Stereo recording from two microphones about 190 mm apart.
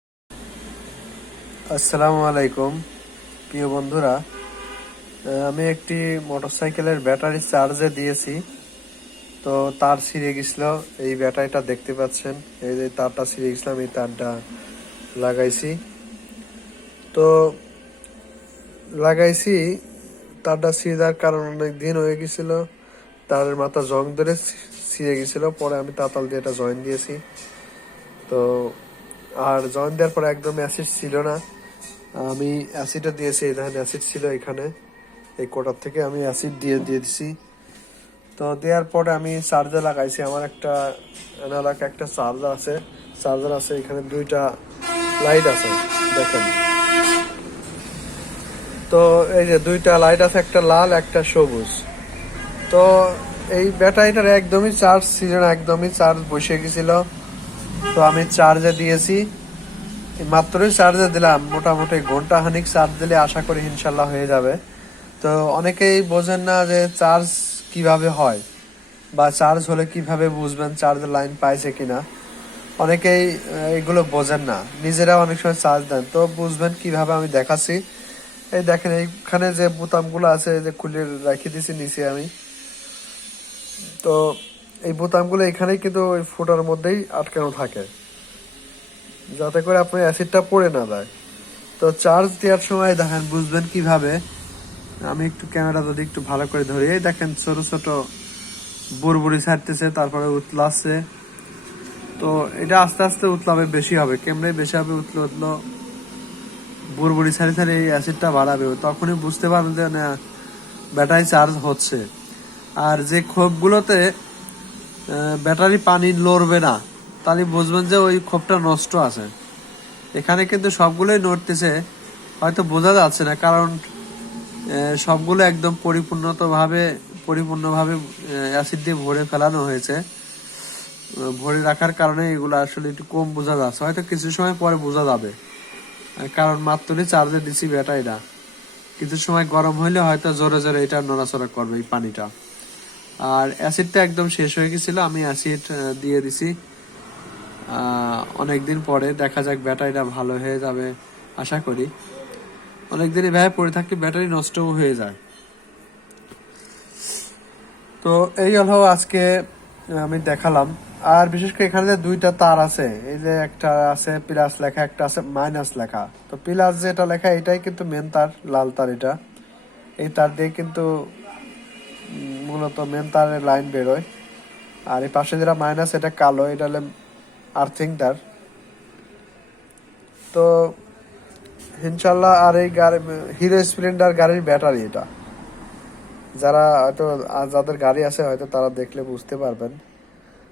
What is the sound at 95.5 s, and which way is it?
Speech, 15° left (ahead or behind).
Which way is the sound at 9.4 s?
5° left (ahead or behind).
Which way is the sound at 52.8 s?
5° left (ahead or behind).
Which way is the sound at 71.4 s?
5° left (ahead or behind).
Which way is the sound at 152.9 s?
25° left (ahead or behind).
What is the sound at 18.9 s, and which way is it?
Speech, 10° left (ahead or behind).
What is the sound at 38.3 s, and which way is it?
Speech, 10° left (ahead or behind).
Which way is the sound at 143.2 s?
20° left (ahead or behind).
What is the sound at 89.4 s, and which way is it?
Speech, 10° left (ahead or behind).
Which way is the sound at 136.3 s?
20° left (ahead or behind).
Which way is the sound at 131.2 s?
15° left (ahead or behind).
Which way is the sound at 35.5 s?
5° right (ahead or behind).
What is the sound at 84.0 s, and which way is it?
Speech, 10° left (ahead or behind).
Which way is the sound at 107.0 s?
15° left (ahead or behind).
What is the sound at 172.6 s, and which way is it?
A man's voice, 5° left (ahead or behind).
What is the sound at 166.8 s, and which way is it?
A man's voice, 10° left (ahead or behind).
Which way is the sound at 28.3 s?
5° left (ahead or behind).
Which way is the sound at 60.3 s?
5° left (ahead or behind).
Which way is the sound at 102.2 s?
10° left (ahead or behind).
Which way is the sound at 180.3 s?
10° left (ahead or behind).